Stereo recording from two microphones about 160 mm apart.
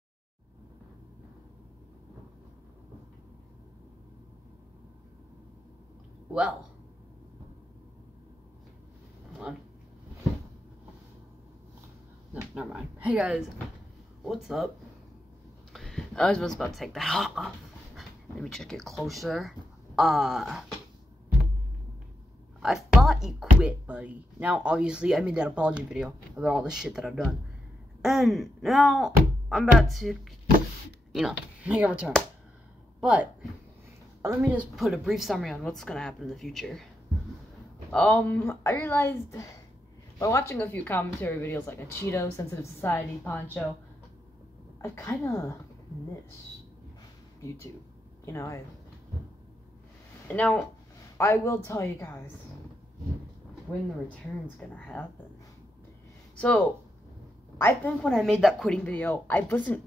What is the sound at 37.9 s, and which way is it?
Speech, 10° left (ahead or behind).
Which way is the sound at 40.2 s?
20° left (ahead or behind).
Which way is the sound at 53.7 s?
5° right (ahead or behind).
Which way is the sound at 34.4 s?
5° right (ahead or behind).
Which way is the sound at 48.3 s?
20° left (ahead or behind).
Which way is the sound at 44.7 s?
15° left (ahead or behind).